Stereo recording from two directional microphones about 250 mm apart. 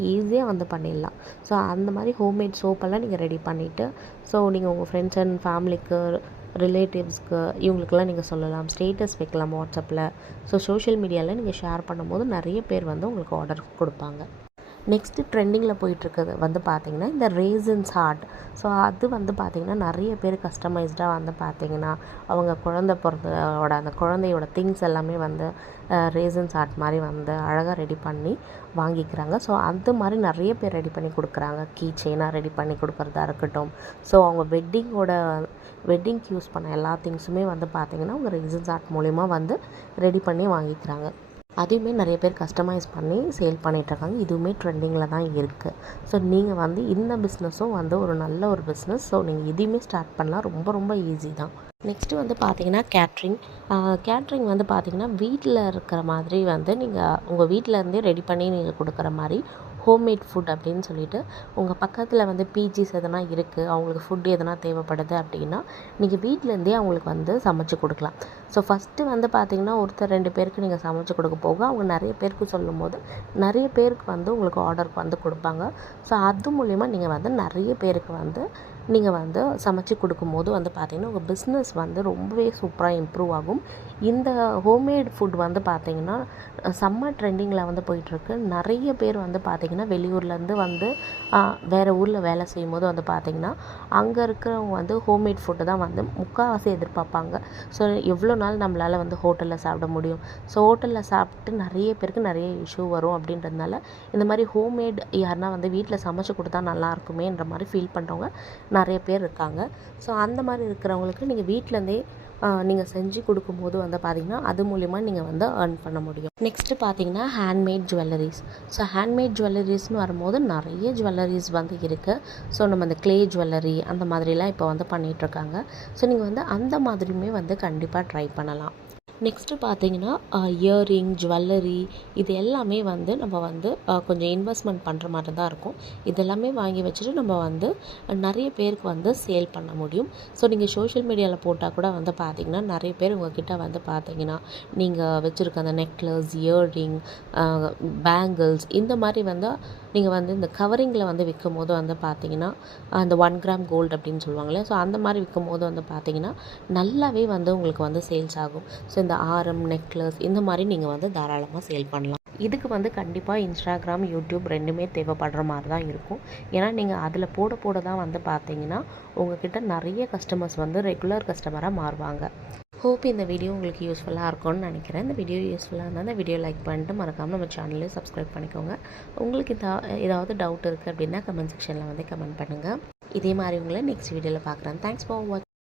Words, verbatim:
ஈஸியாக வந்து பண்ணிடலாம். ஸோ அந்த மாதிரி ஹோம்மேட் சோப்பெல்லாம் நீங்கள் ரெடி பண்ணிவிட்டு ஸோ நீங்கள் உங்கள் ஃப்ரெண்ட்ஸ் அண்ட் ஃபேமிலிக்கு, ரிலேட்டிவ்ஸ்க்கு, இவங்களுக்கெல்லாம் நீங்கள் சொல்லலாம், ஸ்டேட்டஸ் வைக்கலாம் வாட்ஸ்அப்பில். ஸோ சோஷியல் மீடியாவில் நீங்கள் ஷேர் பண்ணும்போது நிறைய பேர் வந்து உங்களுக்கு ஆர்டர் கொடுப்பாங்க. நெக்ஸ்ட்டு ட்ரெண்டிங்கில் போயிட்டுருக்குது வந்து பார்த்திங்கன்னா இந்த ரேசின்ஸ் ஹார்ட். ஸோ அது வந்து பார்த்திங்கன்னா நிறைய பேர் கஸ்டமைஸ்டாக வந்து பார்த்திங்கன்னா அவங்க குழந்தை பிறந்தோட அந்த குழந்தையோட திங்ஸ் எல்லாமே வந்து ரேசின்ஸ் ஹார்ட் மாதிரி வந்து அழகாக ரெடி பண்ணி வாங்கிக்கிறாங்க. ஸோ அந்த மாதிரி நிறைய பேர் ரெடி பண்ணி கொடுக்குறாங்க. கீ செயினாக ரெடி பண்ணி கொடுக்குறதா இருக்கட்டும். ஸோ அவங்க வெட்டிங்கோட வெட்டிங்க்கு யூஸ் பண்ண எல்லா திங்ஸுமே வந்து பார்த்திங்கன்னா அவங்க ரேசின்ஸ் ஹார்ட் மூலிமா வந்து ரெடி பண்ணி வாங்கிக்கிறாங்க. அதையுமே நிறைய பேர் கஸ்டமைஸ் பண்ணி சேல் பண்ணிகிட்ருக்காங்க. இதுவுமே ட்ரெண்டிங்கில் தான் இருக்குது. ஸோ நீங்கள் வந்து இந்த பிஸ்னஸும் வந்து ஒரு நல்ல ஒரு பிஸ்னஸ். ஸோ நீங்கள் இதையுமே ஸ்டார்ட் பண்ணலாம். ரொம்ப ரொம்ப ஈஸி தான். நெக்ஸ்ட்டு வந்து பார்த்திங்கன்னா கேட்ரிங். கேட்ரிங் வந்து பார்த்திங்கன்னா வீட்டில் இருக்கிற மாதிரி வந்து நீங்கள் உங்கள் வீட்டிலேருந்தே ரெடி பண்ணி நீங்கள் கொடுக்குற மாதிரி ஹோம்மேட் ஃபுட் அப்படின்னு சொல்லிட்டு உங்கள் பக்கத்தில் வந்து பிஜிஸ் எதனா இருக்குது, அவங்களுக்கு ஃபுட் எதனா தேவைப்படுது அப்படின்னா நீங்கள் வீட்டிலேருந்தே அவங்களுக்கு வந்து சமைச்சு கொடுக்கலாம். ஸோ ஃபஸ்ட்டு வந்து பார்த்திங்கன்னா ஒருத்தர் ரெண்டு பேருக்கு நீங்கள் சமைச்சு கொடுக்க போக அவங்க நிறைய பேருக்கு சொல்லும் போது நிறைய பேருக்கு வந்து உங்களுக்கு ஆர்டருக்கு வந்து கொடுப்பாங்க. ஸோ அது மூலிமா நீங்கள் வந்து நிறைய பேருக்கு வந்து நீங்கள் வந்து சமைச்சு கொடுக்கும்போது வந்து பார்த்திங்கன்னா உங்கள் பிஸ்னஸ் வந்து ரொம்பவே சூப்பராக இம்ப்ரூவ் ஆகும். இந்த ஹோம்மேட் ஃபுட் வந்து பார்த்திங்கன்னா செம்ம ட்ரெண்டிங்கில் வந்து போயிட்டுருக்கு. நிறைய பேர் வந்து பார்த்திங்கன்னா வெளியூர்லேருந்து வந்து வேறு ஊரில் வேலை செய்யும் போது வந்து பார்த்திங்கன்னா அங்கே இருக்கிறவங்க வந்து ஹோம்மேட் ஃபுட்டு தான் வந்து முக்கால்வாசி எதிர்பார்ப்பாங்க. ஸோ எவ்வளோ நாள் நம்மளால் வந்து ஹோட்டலில் சாப்பிட முடியும். ஸோ ஹோட்டலில் சாப்பிட்டு நிறைய பேருக்கு நிறைய இஷ்யூ வரும். அப்படின்றதுனால இந்த மாதிரி ஹோம்மேட் யாருன்னா வந்து வீட்டில் சமைச்சு கொடுத்தா நல்லா இருக்குமேன்ற மாதிரி ஃபீல் பண்ணுறவங்க நிறைய பேர் இருக்காங்க. ஸோ அந்த மாதிரி இருக்கிறவங்களுக்கு நீங்கள் வீட்டிலேருந்தே நீங்கள் செஞ்சு கொடுக்கும்போது வந்து பார்த்திங்கன்னா அது மூலிமா நீங்கள் வந்து ஏர்ன் பண்ண முடியும். நெக்ஸ்ட்டு பார்த்திங்கன்னா ஹேண்ட்மேட் ஜுவல்லரிஸ். ஸோ ஹேண்ட்மேட் ஜுவல்லரிஸ்னு வரும்போது நிறைய ஜுவல்லரிஸ் வந்து இருக்குது. ஸோ நம்ம அந்த க்ளே ஜுவல்லரி அந்த மாதிரிலாம் இப்போ வந்து பண்ணிகிட்ருக்காங்க. ஸோ நீங்கள் வந்து அந்த மாதிரியுமே வந்து கண்டிப்பாக ட்ரை பண்ணலாம். நெக்ஸ்ட்டு பார்த்திங்கன்னா இயரிங், ஜுவல்லரி இது எல்லாமே வந்து நம்ம வந்து கொஞ்சம் இன்வெஸ்ட்மெண்ட் பண்ணுற மாதிரி தான் இருக்கும். இதெல்லாமே வாங்கி வச்சுட்டு நம்ம வந்து நிறைய பேருக்கு வந்து சேல் பண்ண முடியும். ஸோ நீங்கள் சோஷியல் மீடியாவில் போட்டால் கூட வந்து பார்த்திங்கன்னா நிறைய பேர் உங்கள்கிட்ட வந்து பார்த்திங்கன்னா நீங்கள் வச்சுருக்க அந்த நெக்லஸ், இயரிங், பேங்கிள்ஸ் இந்த மாதிரி வந்து நீங்கள் வந்து இந்த கவரிங்கில் வந்து விற்கும் போது வந்து பார்த்திங்கன்னா அந்த ஒன் கிராம் கோல்டு அப்படின்னு சொல்லுவாங்களே, ஸோ அந்த மாதிரி விற்கும் போது வந்து பார்த்திங்கன்னா நல்லாவே வந்து உங்களுக்கு வந்து சேல்ஸ் ஆகும். ஸோ இந்த ஆரம், நெக்லஸ் இந்த மாதிரி நீங்கள் வந்து தாராளமாக சேல் பண்ணலாம். இதுக்கு வந்து கண்டிப்பாக இன்ஸ்டாகிராம், யூடியூப் ரெண்டுமே தேவைப்படுற மாதிரி தான் இருக்கும். ஏன்னா நீங்கள் அதில் போட போட தான் வந்து பார்த்திங்கன்னா உங்கள்கிட்ட நிறைய கஸ்டமர்ஸ் வந்து ரெகுலர் கஸ்டமராக மாறுவாங்க. ஹோப் இந்த வீடியோ உங்களுக்கு யூஸ்ஃபுல்லாக இருக்கும்னு நினைக்கிறேன். இந்த வீடியோ யூஸ்ஃபுல்லாக இருந்தால் இந்த வீடியோ லைக் பண்ணிட்டு மறக்காமல் நம்ம சேனலையும் சப்ஸ்கிரைப் பண்ணிக்கோங்க. உங்களுக்கு இந்த ஏதாவது டவுட் இருக்குது அப்படின்னா கமெண்ட் செக்ஷனில் வந்து கமெண்ட் பண்ணுங்கள். இதே மாதிரி உங்களை நெக்ஸ்ட் வீடியோவில் பார்க்குறேன். தேங்க்ஸ் ஃபார் வாட்சிங்.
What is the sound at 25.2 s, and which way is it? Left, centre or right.
Speech, centre.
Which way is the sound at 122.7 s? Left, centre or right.
Centre.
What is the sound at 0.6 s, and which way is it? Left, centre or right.
A woman's voice, centre.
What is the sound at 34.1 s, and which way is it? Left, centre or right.
A woman's voice, centre.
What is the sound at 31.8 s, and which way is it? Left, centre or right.
A woman's voice, centre.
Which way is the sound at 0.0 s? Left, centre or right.
Centre.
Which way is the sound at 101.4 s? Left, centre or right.
Centre.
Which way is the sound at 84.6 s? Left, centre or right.
Centre.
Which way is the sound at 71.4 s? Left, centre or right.
Centre.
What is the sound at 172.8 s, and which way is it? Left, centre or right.
A woman's voice, centre.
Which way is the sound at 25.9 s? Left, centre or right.
Centre.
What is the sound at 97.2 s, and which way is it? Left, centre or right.
A woman's voice, centre.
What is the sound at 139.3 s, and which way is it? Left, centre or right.
A woman's voice, right.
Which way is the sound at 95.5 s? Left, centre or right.
Centre.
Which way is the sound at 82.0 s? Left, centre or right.
Centre.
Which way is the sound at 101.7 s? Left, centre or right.
Centre.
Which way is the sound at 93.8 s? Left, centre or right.
Centre.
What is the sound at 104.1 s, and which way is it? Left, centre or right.
A woman's voice, centre.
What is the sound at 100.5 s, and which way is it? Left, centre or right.
A woman's voice, centre.